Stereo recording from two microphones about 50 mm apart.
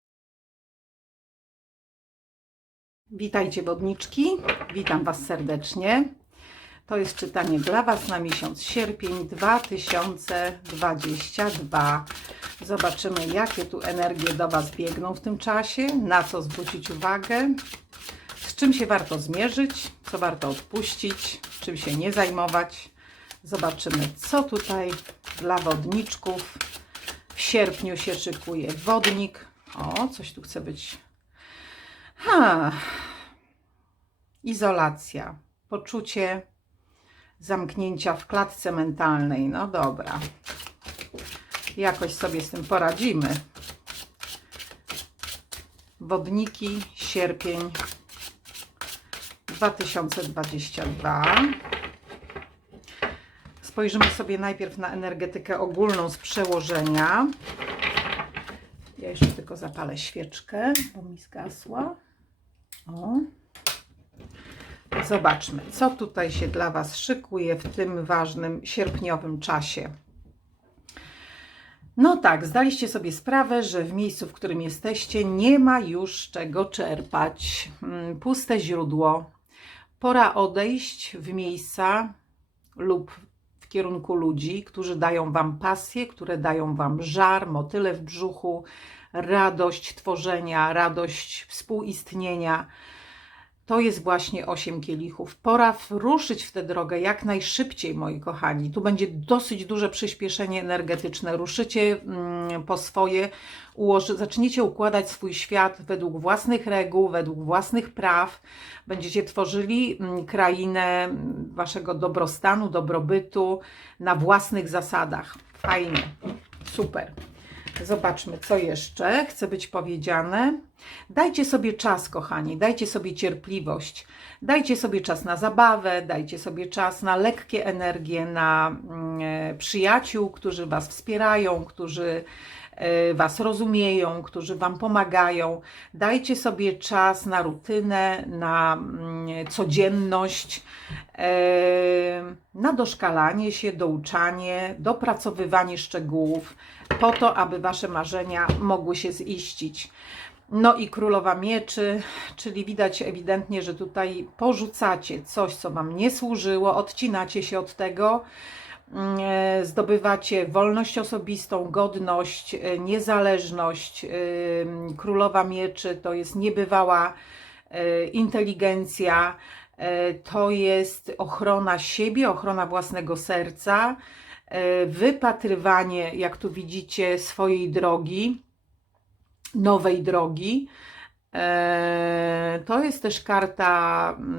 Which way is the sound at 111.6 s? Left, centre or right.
Centre.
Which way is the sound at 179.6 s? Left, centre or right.
Right.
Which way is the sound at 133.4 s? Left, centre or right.
Right.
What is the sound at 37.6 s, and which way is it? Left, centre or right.
Speech, centre.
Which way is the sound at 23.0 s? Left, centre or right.
Centre.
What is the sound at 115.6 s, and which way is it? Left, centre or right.
Speech, centre.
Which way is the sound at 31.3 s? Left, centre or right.
Centre.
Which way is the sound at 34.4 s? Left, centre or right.
Centre.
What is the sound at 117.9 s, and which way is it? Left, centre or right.
Speech, right.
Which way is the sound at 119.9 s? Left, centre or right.
Centre.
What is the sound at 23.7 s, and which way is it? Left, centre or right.
Speech, centre.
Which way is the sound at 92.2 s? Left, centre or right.
Centre.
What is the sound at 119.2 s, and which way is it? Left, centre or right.
Speech, centre.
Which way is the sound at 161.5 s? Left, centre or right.
Right.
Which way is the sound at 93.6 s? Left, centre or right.
Centre.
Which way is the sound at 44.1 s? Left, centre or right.
Centre.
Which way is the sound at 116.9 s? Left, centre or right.
Right.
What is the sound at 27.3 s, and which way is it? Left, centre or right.
Speech, centre.